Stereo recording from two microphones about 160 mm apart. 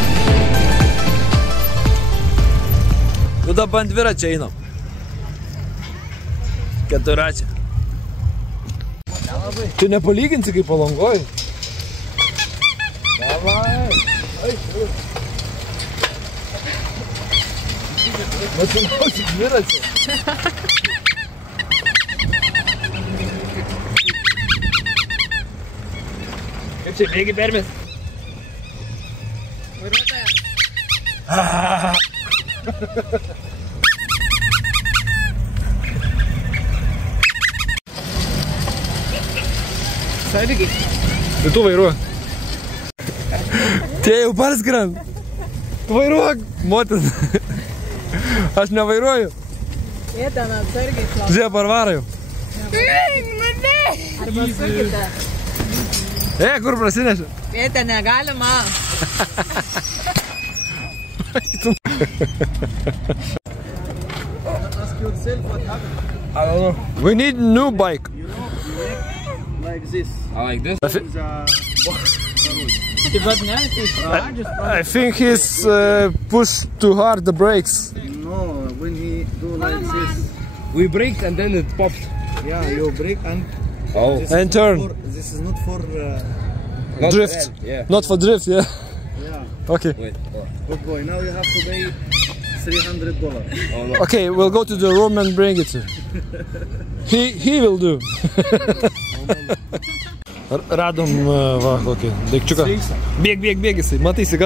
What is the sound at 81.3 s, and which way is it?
Speech, 90° right.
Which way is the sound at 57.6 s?
70° right (ahead or behind).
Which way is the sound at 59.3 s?
20° right (ahead or behind).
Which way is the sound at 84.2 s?
40° right (ahead or behind).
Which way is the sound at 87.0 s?
90° right.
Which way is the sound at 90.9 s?
80° right.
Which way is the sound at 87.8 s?
40° right (ahead or behind).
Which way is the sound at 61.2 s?
25° right (ahead or behind).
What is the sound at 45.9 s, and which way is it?
Speech, centre (ahead or behind).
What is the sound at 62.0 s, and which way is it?
Speech, 20° right (ahead or behind).